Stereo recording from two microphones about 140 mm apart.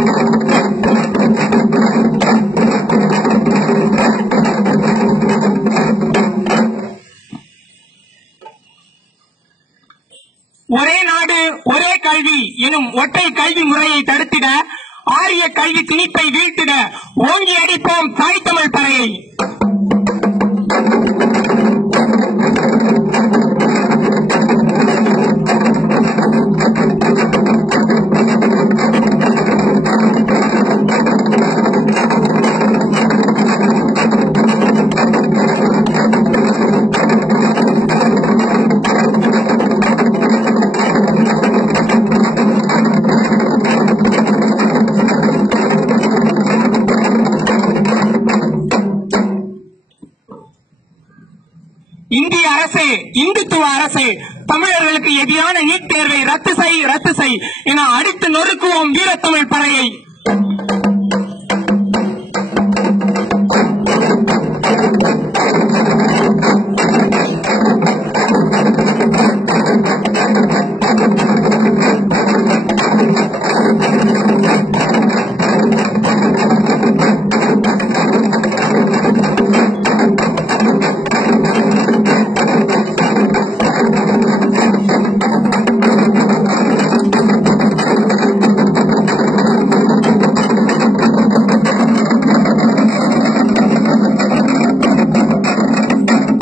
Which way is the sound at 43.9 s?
Centre (ahead or behind).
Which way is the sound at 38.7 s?
Centre (ahead or behind).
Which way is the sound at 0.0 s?
Centre (ahead or behind).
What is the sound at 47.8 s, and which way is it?
Music, centre (ahead or behind).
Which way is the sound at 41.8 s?
Centre (ahead or behind).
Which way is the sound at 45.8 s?
Centre (ahead or behind).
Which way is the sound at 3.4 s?
Centre (ahead or behind).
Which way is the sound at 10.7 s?
Centre (ahead or behind).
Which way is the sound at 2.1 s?
Centre (ahead or behind).